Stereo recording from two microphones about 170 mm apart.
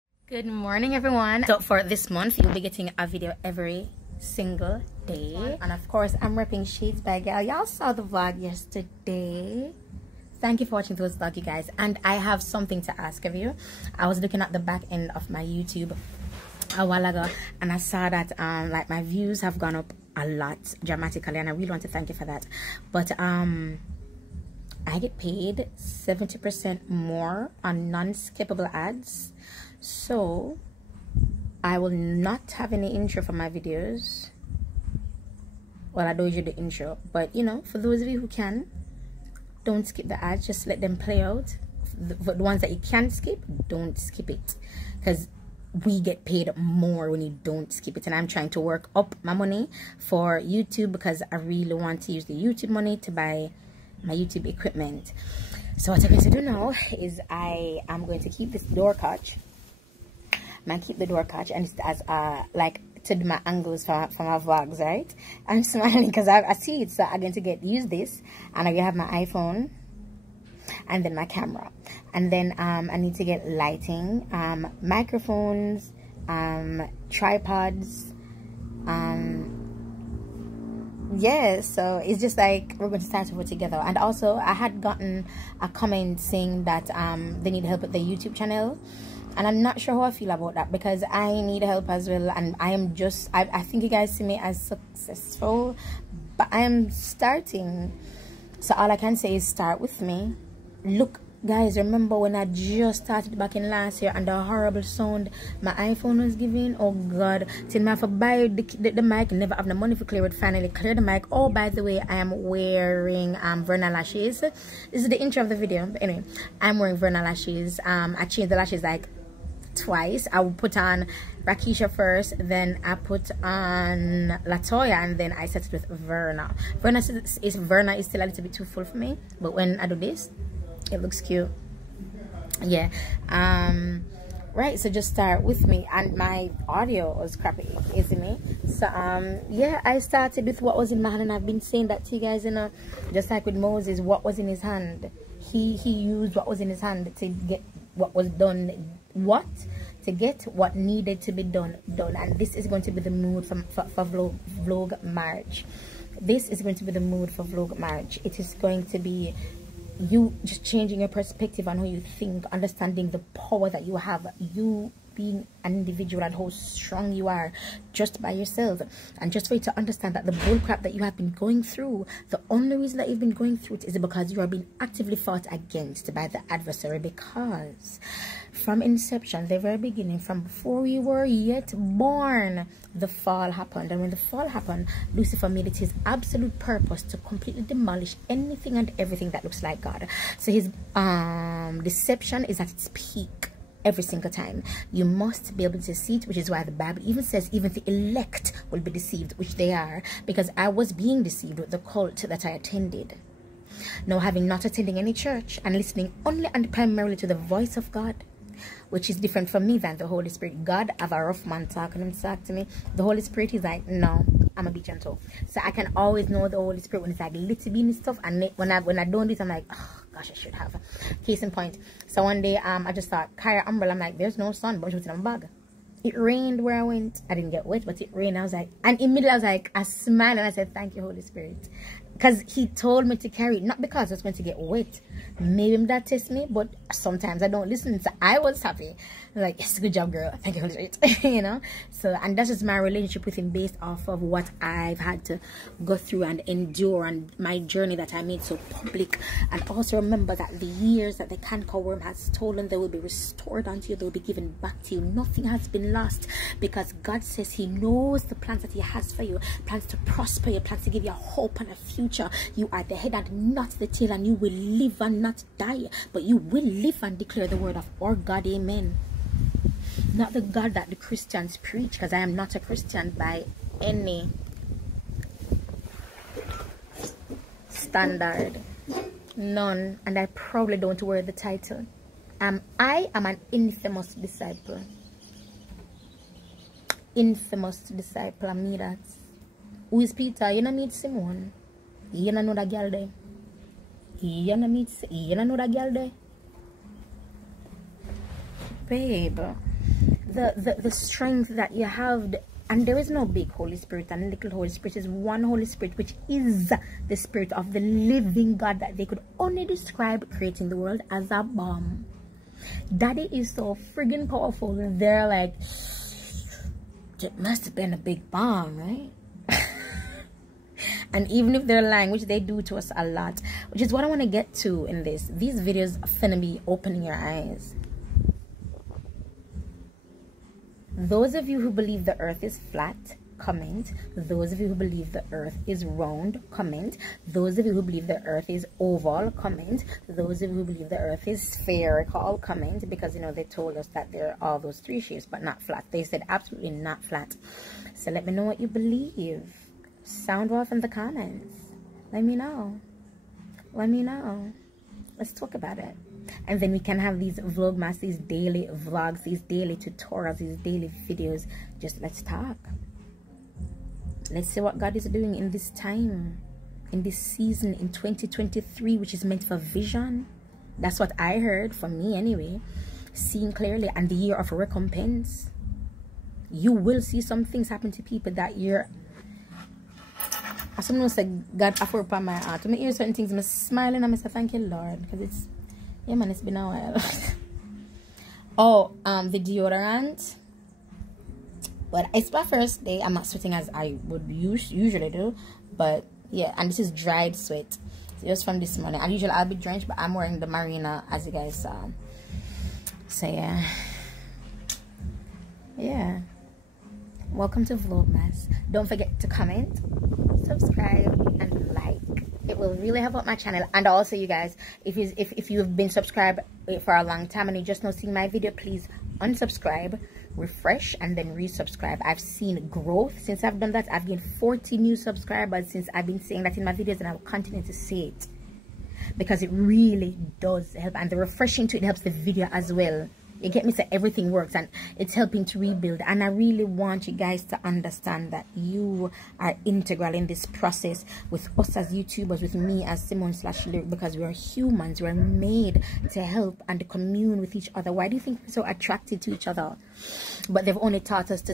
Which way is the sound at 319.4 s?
20° right (ahead or behind).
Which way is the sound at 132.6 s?
20° right (ahead or behind).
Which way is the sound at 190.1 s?
15° right (ahead or behind).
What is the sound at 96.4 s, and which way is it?
A woman's voice, 20° right (ahead or behind).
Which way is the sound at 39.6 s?
20° right (ahead or behind).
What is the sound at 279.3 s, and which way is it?
Speech, 25° right (ahead or behind).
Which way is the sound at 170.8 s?
20° right (ahead or behind).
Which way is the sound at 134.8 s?
20° right (ahead or behind).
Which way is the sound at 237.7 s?
25° right (ahead or behind).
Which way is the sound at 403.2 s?
20° right (ahead or behind).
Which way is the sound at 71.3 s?
15° right (ahead or behind).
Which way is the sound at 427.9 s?
15° right (ahead or behind).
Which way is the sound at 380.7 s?
15° right (ahead or behind).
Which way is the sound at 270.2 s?
25° right (ahead or behind).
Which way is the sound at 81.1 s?
15° right (ahead or behind).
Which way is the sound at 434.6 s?
20° right (ahead or behind).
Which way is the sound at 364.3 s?
10° right (ahead or behind).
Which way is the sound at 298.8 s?
15° right (ahead or behind).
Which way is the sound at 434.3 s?
10° right (ahead or behind).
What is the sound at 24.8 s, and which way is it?
A woman's voice, 20° right (ahead or behind).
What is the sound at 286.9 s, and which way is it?
A woman's voice, 20° right (ahead or behind).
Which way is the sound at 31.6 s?
10° right (ahead or behind).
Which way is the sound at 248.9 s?
15° right (ahead or behind).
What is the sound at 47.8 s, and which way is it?
A woman's voice, 15° right (ahead or behind).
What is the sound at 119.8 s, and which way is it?
A woman's voice, 20° right (ahead or behind).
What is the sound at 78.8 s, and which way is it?
A woman's voice, 20° right (ahead or behind).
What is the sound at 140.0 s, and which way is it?
A woman's voice, 25° right (ahead or behind).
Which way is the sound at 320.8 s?
25° right (ahead or behind).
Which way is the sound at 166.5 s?
25° right (ahead or behind).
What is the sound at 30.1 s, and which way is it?
Speech, 15° right (ahead or behind).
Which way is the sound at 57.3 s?
10° right (ahead or behind).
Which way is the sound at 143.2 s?
20° right (ahead or behind).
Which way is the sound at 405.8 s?
15° right (ahead or behind).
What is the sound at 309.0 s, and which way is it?
A woman's voice, 10° right (ahead or behind).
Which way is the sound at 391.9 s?
35° right (ahead or behind).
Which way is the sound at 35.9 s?
20° right (ahead or behind).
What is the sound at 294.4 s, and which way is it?
A woman's voice, 30° right (ahead or behind).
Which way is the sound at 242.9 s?
5° right (ahead or behind).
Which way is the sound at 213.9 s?
15° right (ahead or behind).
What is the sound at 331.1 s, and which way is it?
A woman's voice, 20° right (ahead or behind).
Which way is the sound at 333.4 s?
15° right (ahead or behind).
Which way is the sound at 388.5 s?
35° right (ahead or behind).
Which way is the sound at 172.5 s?
25° right (ahead or behind).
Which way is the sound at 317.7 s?
15° right (ahead or behind).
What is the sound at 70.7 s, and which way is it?
A woman's voice, 15° right (ahead or behind).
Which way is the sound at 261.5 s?
25° right (ahead or behind).